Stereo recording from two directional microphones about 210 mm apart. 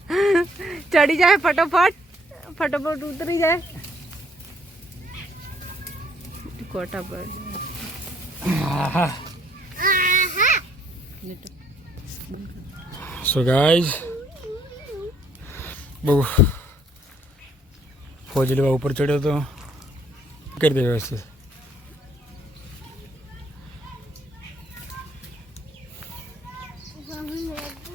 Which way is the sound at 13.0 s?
10° left (ahead or behind).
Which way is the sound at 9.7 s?
40° right (ahead or behind).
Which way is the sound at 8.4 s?
Centre (ahead or behind).